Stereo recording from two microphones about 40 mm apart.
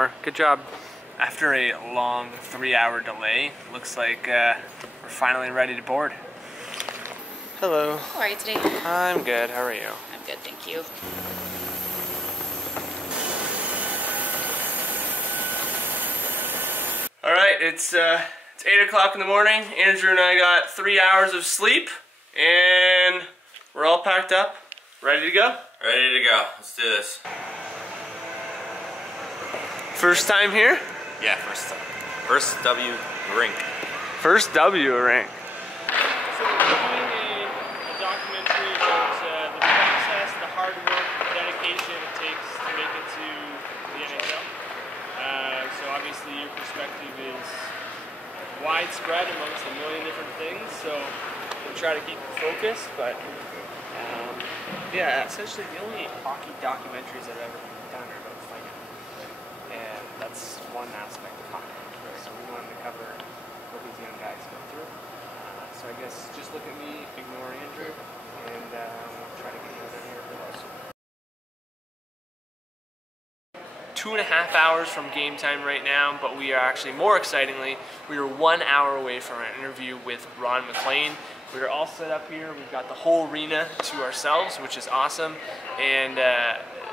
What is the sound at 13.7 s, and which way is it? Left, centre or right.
Jet engine, right.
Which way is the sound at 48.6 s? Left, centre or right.
Centre.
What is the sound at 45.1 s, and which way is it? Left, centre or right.
Vehicle, centre.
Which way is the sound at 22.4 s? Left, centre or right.
Centre.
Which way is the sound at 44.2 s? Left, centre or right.
Left.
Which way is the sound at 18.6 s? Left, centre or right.
Centre.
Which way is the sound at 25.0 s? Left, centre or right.
Right.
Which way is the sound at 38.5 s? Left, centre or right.
Left.